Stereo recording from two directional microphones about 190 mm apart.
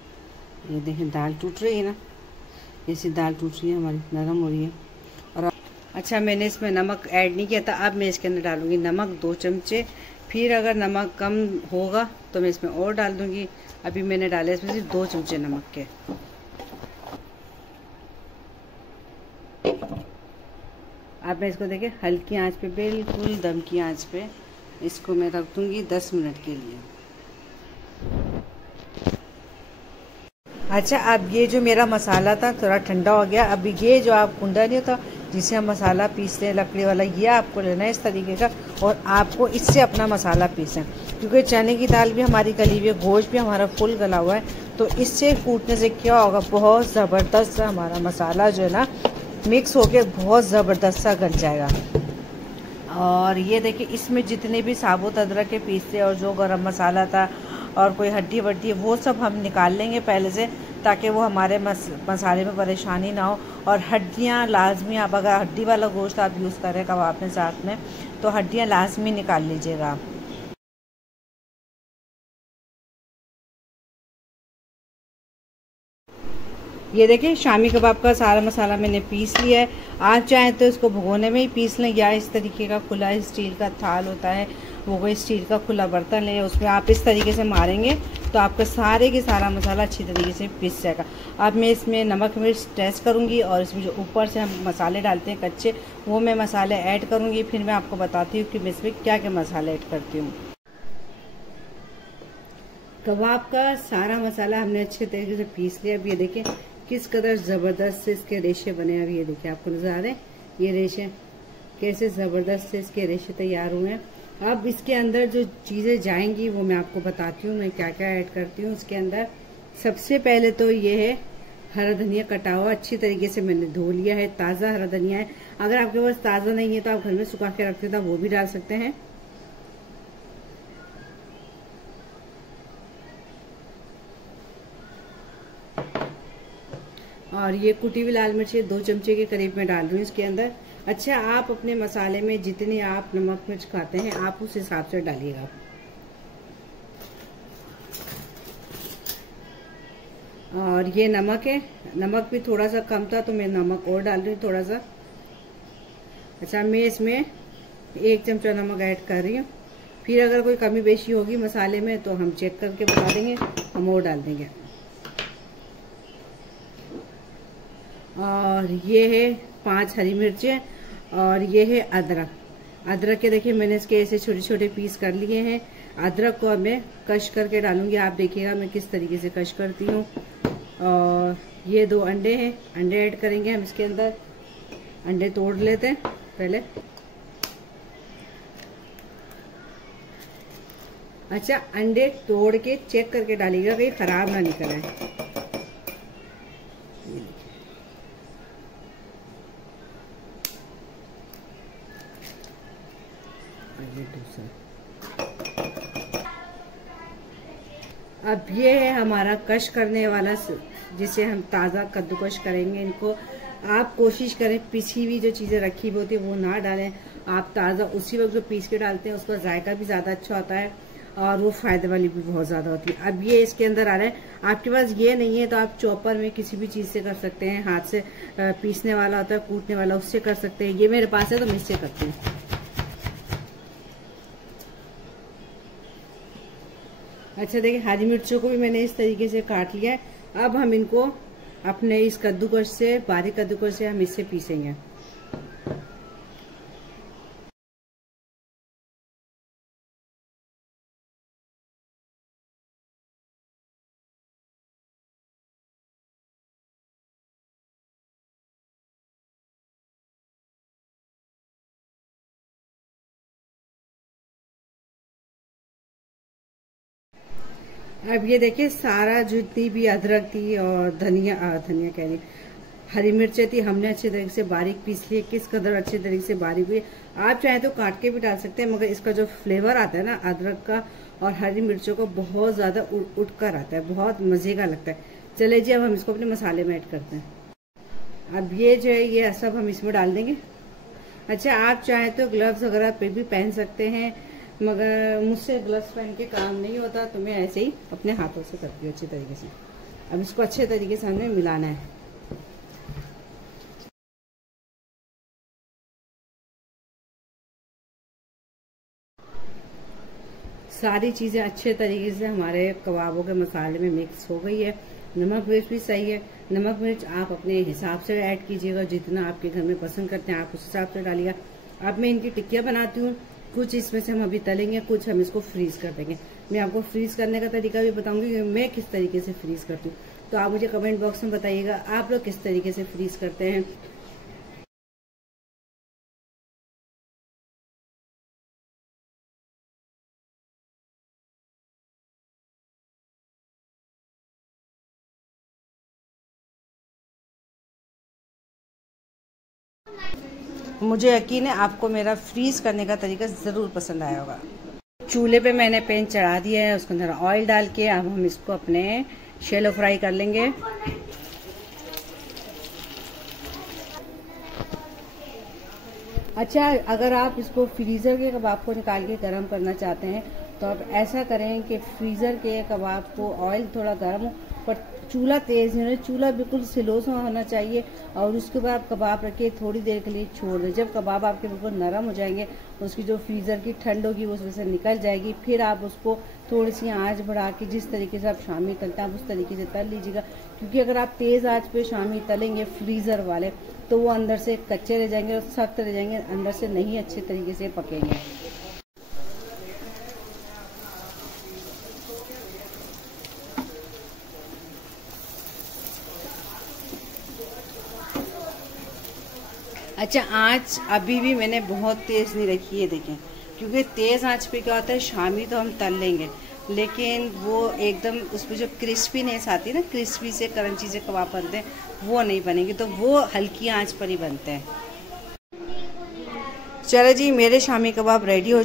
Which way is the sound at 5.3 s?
5° left (ahead or behind).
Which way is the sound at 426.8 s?
Centre (ahead or behind).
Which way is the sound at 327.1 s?
45° right (ahead or behind).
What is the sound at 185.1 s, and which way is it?
Speech, 65° right (ahead or behind).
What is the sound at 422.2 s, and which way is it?
A woman's voice, 5° left (ahead or behind).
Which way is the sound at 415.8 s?
5° left (ahead or behind).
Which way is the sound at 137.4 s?
60° right (ahead or behind).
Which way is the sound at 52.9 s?
5° left (ahead or behind).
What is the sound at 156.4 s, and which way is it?
Speech, 60° right (ahead or behind).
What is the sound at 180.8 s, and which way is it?
Speech, 60° right (ahead or behind).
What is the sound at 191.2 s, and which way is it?
A woman's voice, 55° right (ahead or behind).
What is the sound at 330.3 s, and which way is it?
Speech, 50° right (ahead or behind).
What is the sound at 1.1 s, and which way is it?
Speech, 5° right (ahead or behind).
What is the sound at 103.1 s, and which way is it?
Speech, 40° right (ahead or behind).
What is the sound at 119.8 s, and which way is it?
A woman's voice, 50° right (ahead or behind).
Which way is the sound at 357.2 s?
15° right (ahead or behind).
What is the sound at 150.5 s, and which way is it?
Speech, 55° right (ahead or behind).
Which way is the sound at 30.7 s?
5° right (ahead or behind).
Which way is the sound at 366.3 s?
15° right (ahead or behind).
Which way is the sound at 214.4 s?
50° right (ahead or behind).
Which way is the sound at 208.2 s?
60° right (ahead or behind).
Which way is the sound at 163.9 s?
50° right (ahead or behind).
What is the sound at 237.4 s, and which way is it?
A woman's voice, 45° right (ahead or behind).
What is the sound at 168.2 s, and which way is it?
Speech, 55° right (ahead or behind).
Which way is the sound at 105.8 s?
55° right (ahead or behind).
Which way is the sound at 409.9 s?
Centre (ahead or behind).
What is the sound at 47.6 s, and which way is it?
Speech, 5° right (ahead or behind).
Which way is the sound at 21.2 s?
10° right (ahead or behind).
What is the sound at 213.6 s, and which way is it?
Speech, 50° right (ahead or behind).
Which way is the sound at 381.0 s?
15° right (ahead or behind).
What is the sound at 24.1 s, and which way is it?
A woman's voice, centre (ahead or behind).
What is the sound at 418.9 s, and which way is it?
A woman's voice, 5° left (ahead or behind).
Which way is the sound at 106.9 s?
50° right (ahead or behind).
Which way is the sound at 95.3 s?
5° left (ahead or behind).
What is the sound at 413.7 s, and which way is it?
A woman's voice, centre (ahead or behind).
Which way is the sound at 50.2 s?
Centre (ahead or behind).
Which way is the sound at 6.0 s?
5° right (ahead or behind).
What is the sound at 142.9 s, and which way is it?
Speech, 60° right (ahead or behind).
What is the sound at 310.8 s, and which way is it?
Speech, 45° right (ahead or behind).